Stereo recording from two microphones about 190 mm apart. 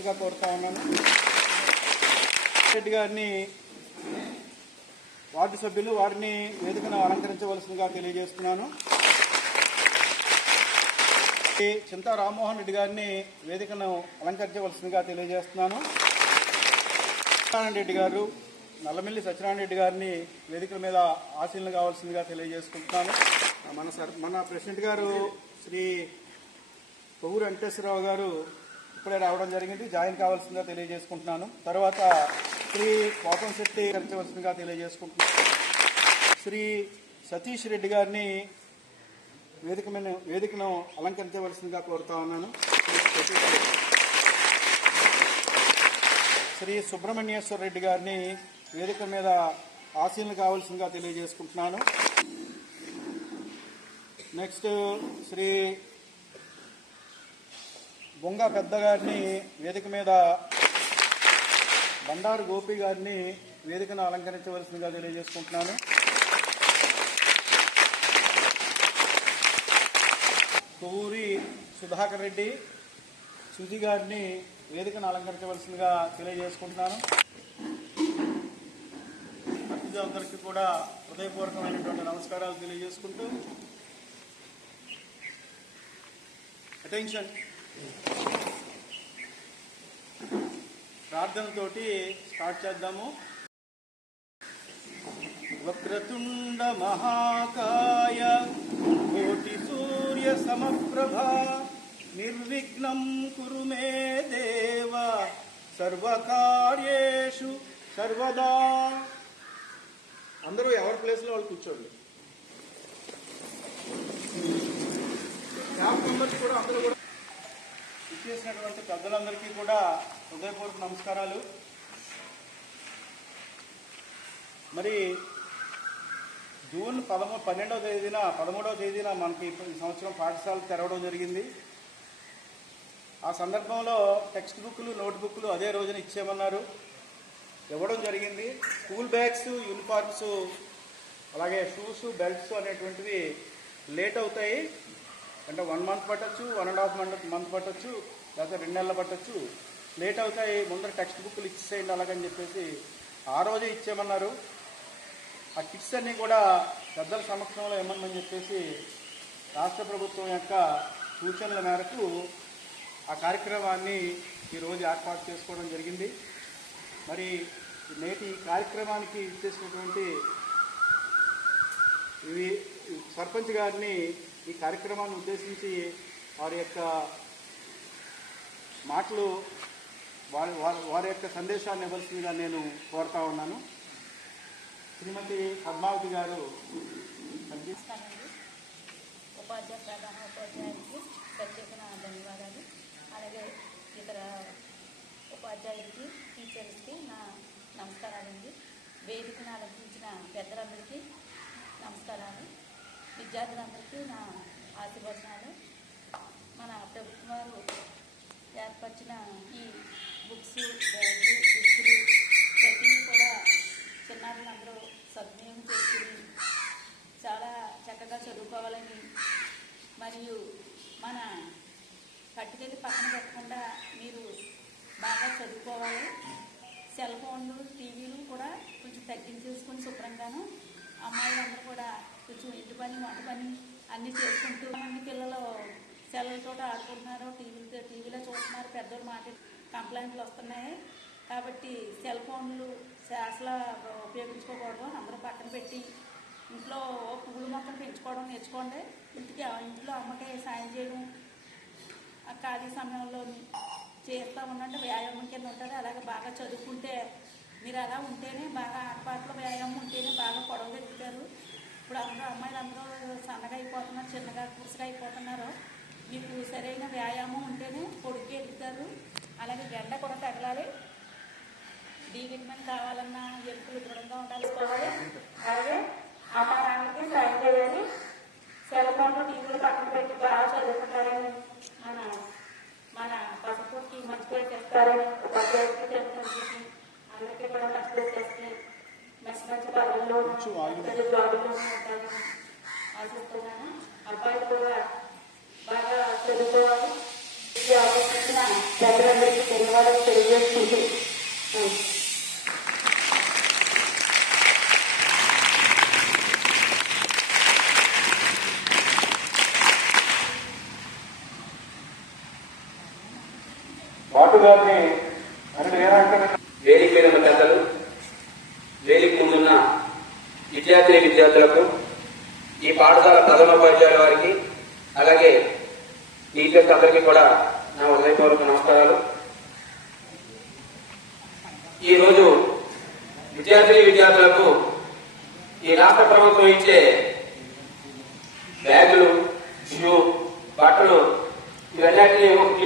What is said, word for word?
కోరుతా ఉన్నాను. రెడ్డి గారిని వార్డు సభ్యులు వారిని వేదికను అలంకరించవలసిందిగా తెలియజేస్తున్నాను. చింతా రామ్మోహన్ రెడ్డి గారిని వేదికను అలంకరించవలసిందిగా తెలియజేస్తున్నాను. సత్యనారాయణ రెడ్డి గారు నల్లమిల్లి సత్యనారాయణ రెడ్డి గారిని వేదికల మీద ఆశీనులు కావాల్సిందిగా తెలియజేసుకుంటున్నాను. మన సర్ మన ప్రెసిడెంట్ గారు శ్రీ కొవ్వూరు వెంకటేశ్వరరావు గారు ఇప్పుడే రావడం జరిగింది, జాయిన్ కావాల్సిందిగా తెలియజేసుకుంటున్నాను. తర్వాత శ్రీ పోతంశెట్టి కరించవలసిందిగా తెలియజేసుకుంటున్నాను. శ్రీ సతీష్ రెడ్డి గారిని వేదిక మీద వేదికను అలంకరించవలసిందిగా కోరుతా ఉన్నాను. శ్రీ సుబ్రహ్మణ్యేశ్వర రెడ్డి గారిని వేదిక మీద ఆశీనులు కావాల్సిందిగా తెలియజేసుకుంటున్నాను. నెక్స్ట్ శ్రీ బొంగ పెద్ద గారిని వేదిక మీద, బండారు గోపి గారిని వేదికను అలంకరించవలసిందిగా తెలియజేసుకుంటున్నాను. కొవ్వూరి సుధాకర్ రెడ్డి సుజి గారిని వేదికను అలంకరించవలసిందిగా తెలియజేసుకుంటున్నాను. అతిథులందరికీ కూడా హృదయపూర్వకమైనటువంటి నమస్కారాలు తెలియజేసుకుంటూ, అటెన్షన్ ప్రార్థనతోటి స్టార్ట్ చేద్దాము. వక్రతుండ మహాకాయ కోటి సూర్య సమప్రభ నిర్విఘ్నం కురు మే దేవ సర్వకార్యేషు సర్వదా. అందరూ ఎవరి ప్లేస్లో వాళ్ళు కూర్చోండి. స్టాఫ్ మెంబర్స్ కూడా అందరూ కూడా ఇచ్చేసినటువంటి పెద్దలందరికీ కూడా హృదయపూర్వక నమస్కారాలు. మరి జూన్ పదమూ పన్నెండవ తేదీన పదమూడవ తేదీన మనకి ఈ సంవత్సరం పాఠశాలలు తెరవడం జరిగింది. ఆ సందర్భంలో టెక్స్ట్ బుక్లు నోట్ బుక్లు అదే రోజున ఇచ్చేయమన్నారు, ఇవ్వడం జరిగింది. స్కూల్ బ్యాగ్స్, యూనిఫార్మ్స్, అలాగే షూస్, బెల్ట్స్ అనేటువంటివి లేట్ అవుతాయి. అంటే వన్ మంత్ పట్టచ్చు, one and half month month పట్టచ్చు, లేకపోతే రెండు నెలలు పట్టచ్చు, లేట్ అవుతాయి. ముందర టెక్స్ట్ బుక్లు ఇచ్చేసేయండి అలాగని చెప్పేసి ఆ రోజే ఇచ్చేయమన్నారు. ఆ కిట్స్ అన్నీ కూడా పెద్దల సమక్షంలో ఇవ్వమని చెప్పేసి రాష్ట్ర ప్రభుత్వం యొక్క సూచనల మేరకు ఆ కార్యక్రమాన్ని ఈరోజు ఏర్పాటు చేసుకోవడం జరిగింది. మరి నేటి కార్యక్రమానికి ఇచ్చేసినటువంటి ఇవి సర్పంచ్ గారిని ఈ కార్యక్రమాన్ని ఉద్దేశించి వారి యొక్క మాటలు వారి వారి యొక్క సందేశాన్ని ఇవ్వాల్సిందిగా నేను కోరుతా ఉన్నాను. శ్రీమతి పద్మావతి గారు. ఉపాధ్యాయ ప్రధాన ఉపాధ్యాయునికి ప్రత్యేక ధన్యవాదాలు. అలాగే ఇతర ఉపాధ్యాయులకి, టీచర్స్కి నా నమస్కారాలండి. వేదికను అలంకరించిన పెద్దలందరికీ నమస్కారాలు. విద్యార్థులందరికీ నా ఆశీర్వచనాలు. మన ప్రభుత్వం వారు ఏర్పరిచిన ఈ బుక్స్, బ్యాగు, దుస్తులు ప్రతిదీ కూడా చిన్నారులందరూ సద్వినియోగం చేసుకుని చాలా చక్కగా చదువుకోవాలని, మరియు మన పట్టుకెళ్ళి పక్కన పెట్టకుండా మీరు బాగా చదువుకోవాలి. సెల్ ఫోన్లు, టీవీలు కూడా కొంచెం తగ్గించేసుకుని శుభ్రంగాను అమ్మాయిలందరూ కూడా కొంచెం ఇంటి పని, వంట పని అన్నీ చేసుకుంటూ, మంది పిల్లలు సెల్లలతో ఆడుకుంటున్నారు, టీవీలతో టీవీలో చూస్తున్నారు, పెద్దోళ్ళు మాట కంప్లైంట్లు వస్తున్నాయి. కాబట్టి సెల్ ఫోన్లు అసలు ఉపయోగించుకోకూడదు. అందరూ పక్కన పెట్టి ఇంట్లో పువ్వుల మొక్కలు పెంచుకోవడం నేర్చుకోండి. ఇంటికి ఇంట్లో అమ్మకి సాయం చేయడం ఆ ఖాళీ సమయంలో చేస్తూ ఉండండి. వ్యాయామం కింద ఉంటుంది. అలాగే బాగా చదువుకుంటే మీరు అలా ఉంటేనే బాగా ఆటపాటలో వ్యాయామం ఉంటేనే బాగా పొడవగలుగుతారు. ఇప్పుడు అందరూ అమ్మాయిలు అందరూ సన్నగా అయిపోతున్నారు, చిన్నగా కురుసుగా అయిపోతున్నారు. మీకు సరైన వ్యాయామం ఉంటేనే పొడుగు ఎదుగుతారు. అలాగే గడ్డ కూడా తగలాలి. డి విటమిన్ కావాలన్నా ఎరుపులు దృఢంగా ఉండాల్సుకోవాలి. అలాగే ఆహారానికి సాయం చేయాలి. సెల్ ఫోన్లు, టీవీలు పక్కన పెట్టి బాగా చదువుకుంటారని, మన మన పసుపుకి మంచి పేరు చేస్తారని ఉపాధ్యాయులకి తెలుసు. అందరికీ కూడా మంచి పేరు చేస్తే మంచి మంచి పనుల్లో జాబుల్లో ఉంటారని ఆశిస్తున్నాను. అబ్బాయిలు కూడా బాగా చదువుకోవాలి. ఈ ఆలోచించిన పెద్దలందరికీ ధన్యవాదాలు తెలియజేసుకుంటూ వేదిక మీద పెద్దలు, వేదిక ముందున్న విద్యార్థిని విద్యార్థులకు, ఈ పాఠశాల ప్రధానోపాధ్యాయుల వారికి, అలాగే టీచర్స్ అందరికీ కూడా నా హృదయపూర్వక నమస్కారాలు. ఈరోజు విద్యార్థిని విద్యార్థులకు ఈ రాష్ట్ర ప్రభుత్వం ఇచ్చే బ్యాగులు, షూ, బట్టలు ఇవన్నిటినీ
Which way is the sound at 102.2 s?
5° left (ahead or behind).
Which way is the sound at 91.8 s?
5° right (ahead or behind).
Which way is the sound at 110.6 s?
45° left (ahead or behind).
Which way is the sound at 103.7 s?
5° right (ahead or behind).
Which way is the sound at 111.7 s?
25° left (ahead or behind).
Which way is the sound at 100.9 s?
10° left (ahead or behind).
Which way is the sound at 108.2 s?
20° left (ahead or behind).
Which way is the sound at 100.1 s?
Centre (ahead or behind).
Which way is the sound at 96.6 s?
5° right (ahead or behind).